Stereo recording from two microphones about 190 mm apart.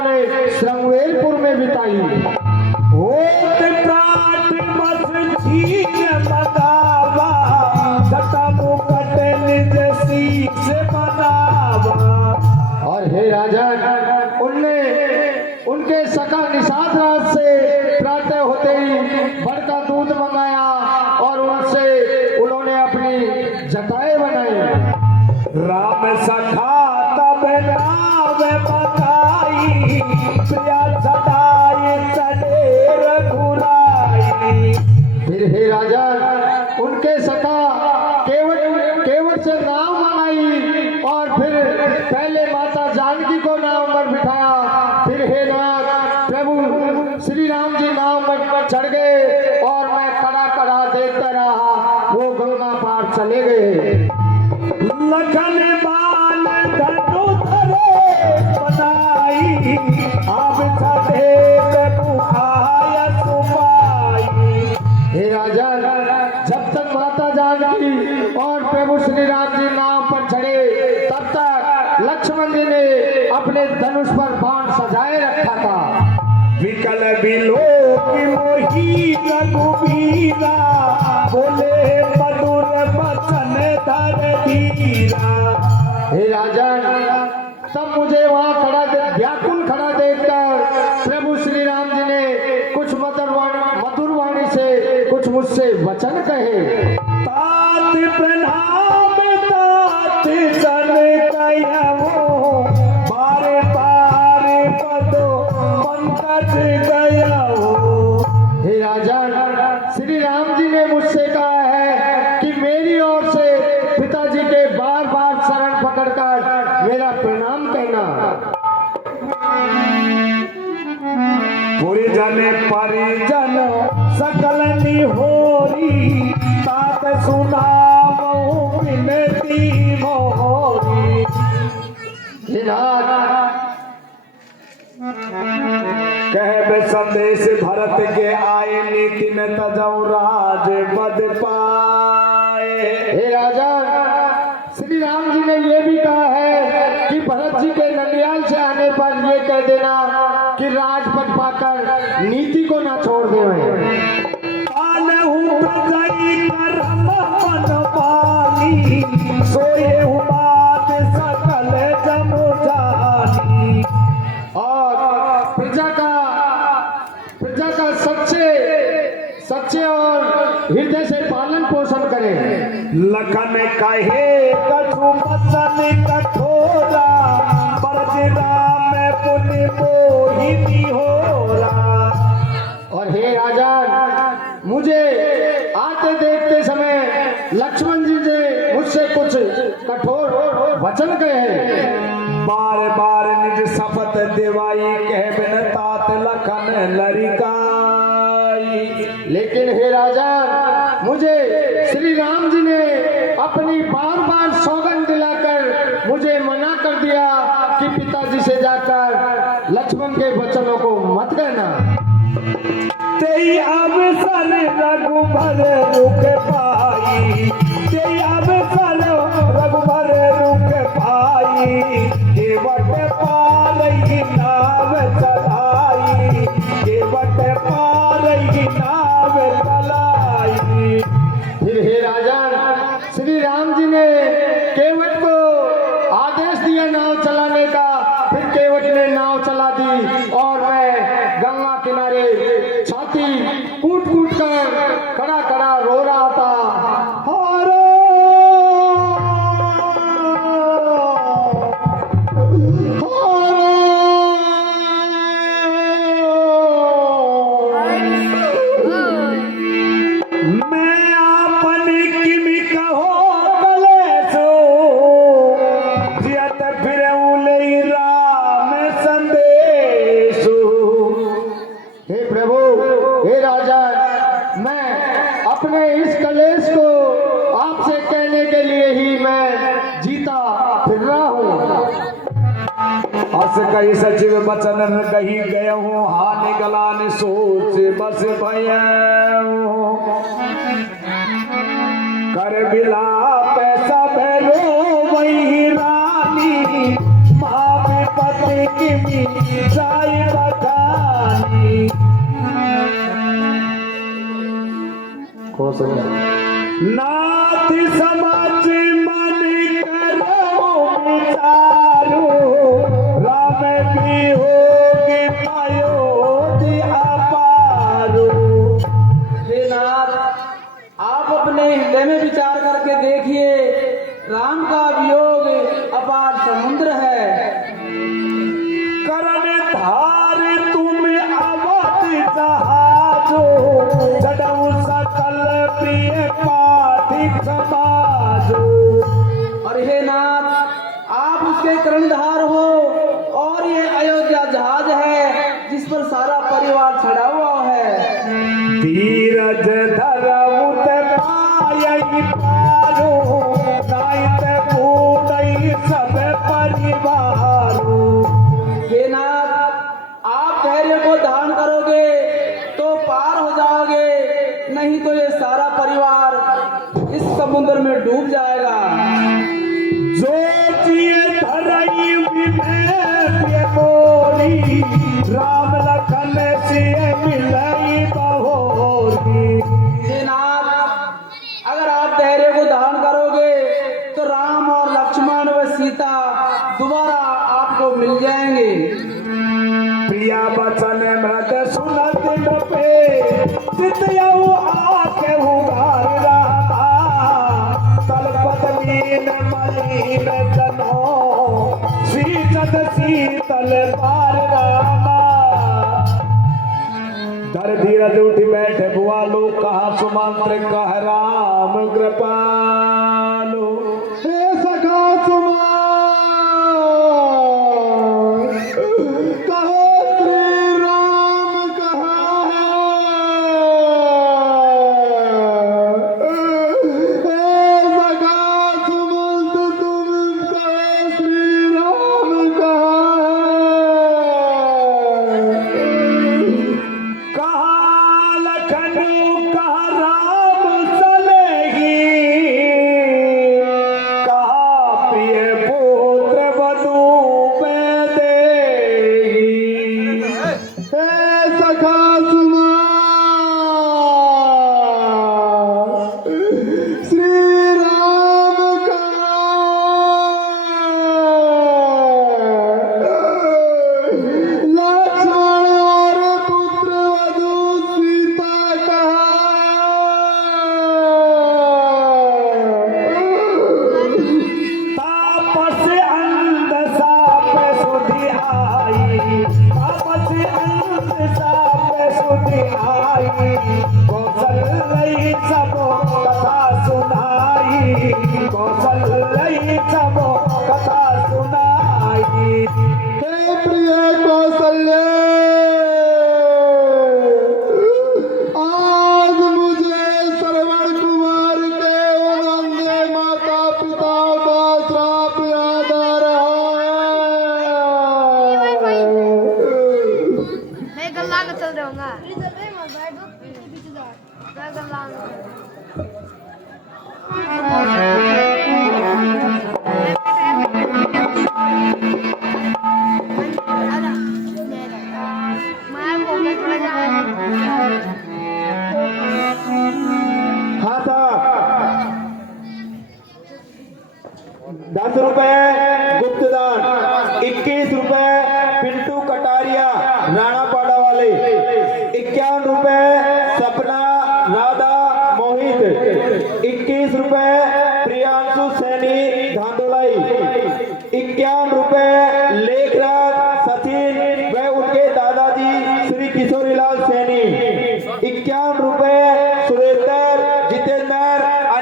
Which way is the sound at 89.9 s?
35° right (ahead or behind).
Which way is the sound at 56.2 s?
35° right (ahead or behind).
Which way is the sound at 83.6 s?
40° right (ahead or behind).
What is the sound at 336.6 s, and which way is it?
Music, 35° right (ahead or behind).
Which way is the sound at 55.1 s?
35° right (ahead or behind).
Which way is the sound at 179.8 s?
35° right (ahead or behind).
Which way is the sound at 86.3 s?
35° right (ahead or behind).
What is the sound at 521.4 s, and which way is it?
Music, 40° right (ahead or behind).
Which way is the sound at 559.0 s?
40° right (ahead or behind).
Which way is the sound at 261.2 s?
40° right (ahead or behind).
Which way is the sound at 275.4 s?
35° right (ahead or behind).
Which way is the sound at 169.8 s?
35° right (ahead or behind).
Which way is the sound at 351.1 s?
35° right (ahead or behind).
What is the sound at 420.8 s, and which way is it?
Shofar, 35° right (ahead or behind).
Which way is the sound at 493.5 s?
35° right (ahead or behind).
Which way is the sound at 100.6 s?
35° right (ahead or behind).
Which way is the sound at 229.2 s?
35° right (ahead or behind).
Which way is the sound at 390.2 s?
35° right (ahead or behind).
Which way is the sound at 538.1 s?
35° right (ahead or behind).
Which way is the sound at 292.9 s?
35° right (ahead or behind).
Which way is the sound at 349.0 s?
35° right (ahead or behind).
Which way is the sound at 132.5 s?
35° right (ahead or behind).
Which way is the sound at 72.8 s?
35° right (ahead or behind).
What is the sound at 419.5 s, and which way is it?
Music, 35° right (ahead or behind).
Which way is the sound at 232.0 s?
35° right (ahead or behind).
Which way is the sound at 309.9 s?
35° right (ahead or behind).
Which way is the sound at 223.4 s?
35° right (ahead or behind).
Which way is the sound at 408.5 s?
30° right (ahead or behind).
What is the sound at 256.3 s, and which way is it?
Howl, 35° right (ahead or behind).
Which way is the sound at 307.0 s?
30° right (ahead or behind).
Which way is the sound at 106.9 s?
35° right (ahead or behind).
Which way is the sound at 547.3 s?
40° right (ahead or behind).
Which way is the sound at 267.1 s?
35° right (ahead or behind).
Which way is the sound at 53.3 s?
35° right (ahead or behind).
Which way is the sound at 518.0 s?
40° right (ahead or behind).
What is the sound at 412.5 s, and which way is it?
Music, 30° right (ahead or behind).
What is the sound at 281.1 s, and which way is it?
Chatter, 35° right (ahead or behind).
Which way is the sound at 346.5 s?
30° right (ahead or behind).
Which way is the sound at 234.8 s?
35° right (ahead or behind).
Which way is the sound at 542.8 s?
40° right (ahead or behind).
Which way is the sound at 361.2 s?
35° right (ahead or behind).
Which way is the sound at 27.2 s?
40° right (ahead or behind).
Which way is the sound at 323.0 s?
40° right (ahead or behind).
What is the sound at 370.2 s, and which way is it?
Music, 35° right (ahead or behind).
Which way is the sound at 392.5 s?
35° right (ahead or behind).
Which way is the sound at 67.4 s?
35° right (ahead or behind).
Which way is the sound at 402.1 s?
40° right (ahead or behind).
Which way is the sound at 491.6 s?
35° right (ahead or behind).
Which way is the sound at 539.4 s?
35° right (ahead or behind).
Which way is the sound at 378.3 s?
35° right (ahead or behind).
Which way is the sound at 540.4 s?
35° right (ahead or behind).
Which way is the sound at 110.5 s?
35° right (ahead or behind).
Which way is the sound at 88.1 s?
35° right (ahead or behind).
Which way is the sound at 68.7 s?
35° right (ahead or behind).